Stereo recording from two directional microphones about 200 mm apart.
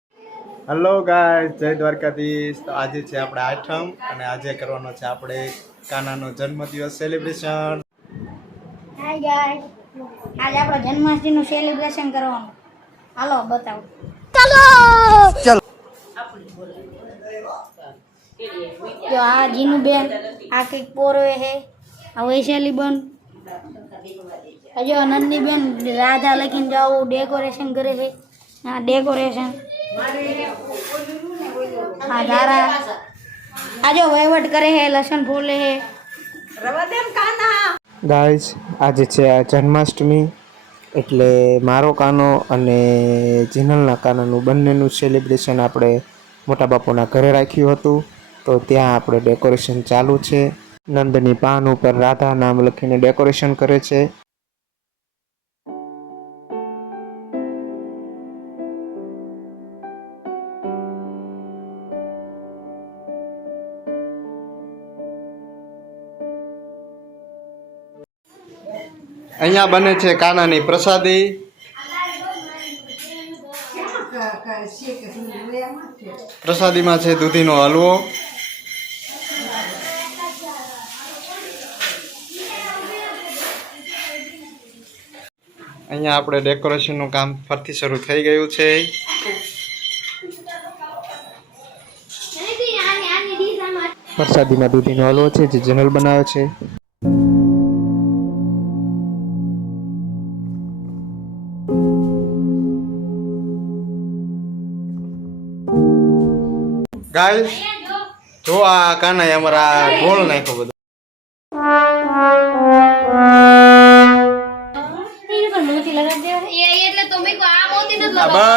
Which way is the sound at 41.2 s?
40° right (ahead or behind).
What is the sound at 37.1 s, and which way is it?
Speech, centre (ahead or behind).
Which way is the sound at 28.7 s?
Centre (ahead or behind).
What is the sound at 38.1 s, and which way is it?
Speech, 40° right (ahead or behind).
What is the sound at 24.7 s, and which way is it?
A child's voice, 25° right (ahead or behind).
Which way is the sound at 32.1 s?
5° right (ahead or behind).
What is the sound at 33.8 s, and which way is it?
A child's voice, 25° right (ahead or behind).